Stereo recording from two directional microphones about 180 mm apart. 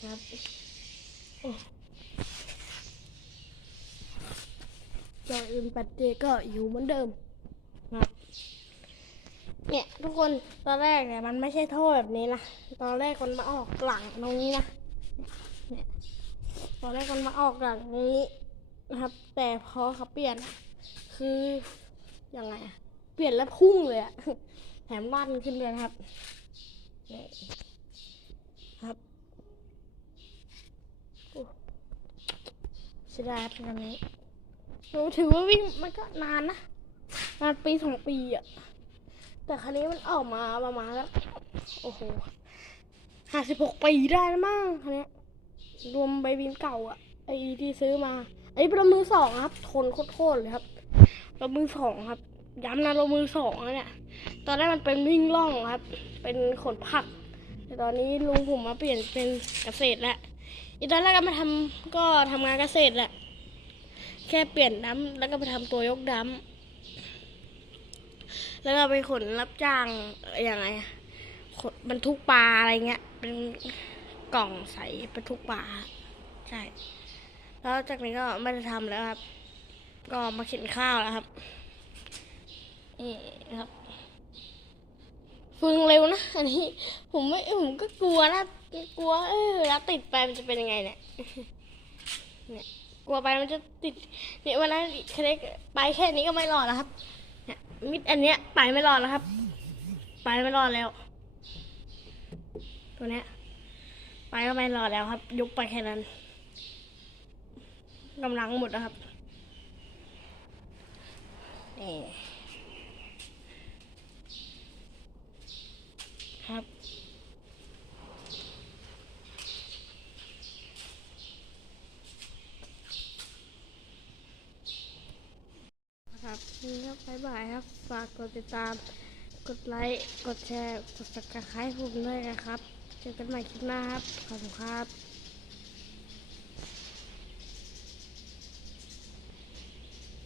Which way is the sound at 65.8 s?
30° left (ahead or behind).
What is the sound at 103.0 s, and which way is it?
A woman's voice, 5° left (ahead or behind).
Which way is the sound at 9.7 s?
30° left (ahead or behind).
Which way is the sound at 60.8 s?
20° left (ahead or behind).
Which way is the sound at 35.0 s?
15° left (ahead or behind).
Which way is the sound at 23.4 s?
20° left (ahead or behind).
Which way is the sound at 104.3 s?
5° left (ahead or behind).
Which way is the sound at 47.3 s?
25° left (ahead or behind).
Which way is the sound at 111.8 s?
20° left (ahead or behind).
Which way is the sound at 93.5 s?
10° left (ahead or behind).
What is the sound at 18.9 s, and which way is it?
A woman's voice, 25° left (ahead or behind).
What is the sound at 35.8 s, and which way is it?
Speech, 25° left (ahead or behind).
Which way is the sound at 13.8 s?
20° left (ahead or behind).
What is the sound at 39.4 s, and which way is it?
Speech, 20° left (ahead or behind).